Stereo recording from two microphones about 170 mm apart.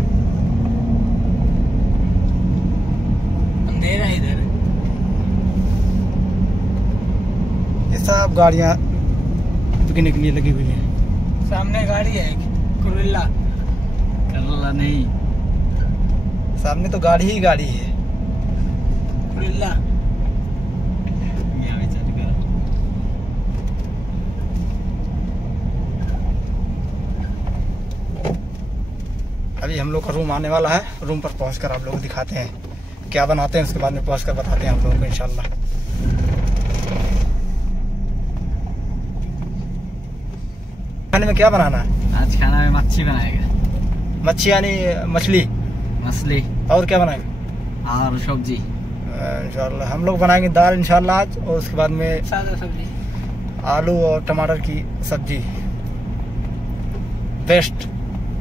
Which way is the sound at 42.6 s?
30° left (ahead or behind).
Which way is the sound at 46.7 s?
Centre (ahead or behind).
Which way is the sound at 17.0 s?
Centre (ahead or behind).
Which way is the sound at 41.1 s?
10° right (ahead or behind).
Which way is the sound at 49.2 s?
15° right (ahead or behind).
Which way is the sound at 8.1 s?
25° right (ahead or behind).